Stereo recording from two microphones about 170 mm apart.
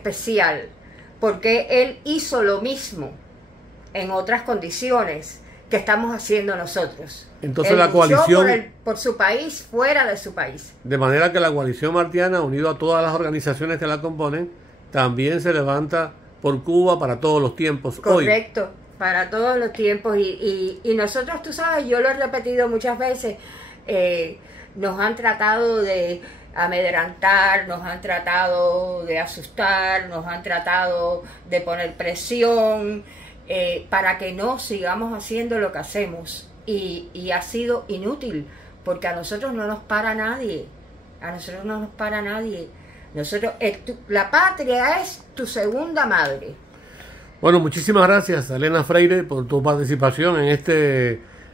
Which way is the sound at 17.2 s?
20° right (ahead or behind).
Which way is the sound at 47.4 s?
25° right (ahead or behind).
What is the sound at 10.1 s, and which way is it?
A man's voice, 25° right (ahead or behind).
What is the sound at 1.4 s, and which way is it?
A man's voice, 25° right (ahead or behind).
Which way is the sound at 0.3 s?
10° right (ahead or behind).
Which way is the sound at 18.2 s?
5° right (ahead or behind).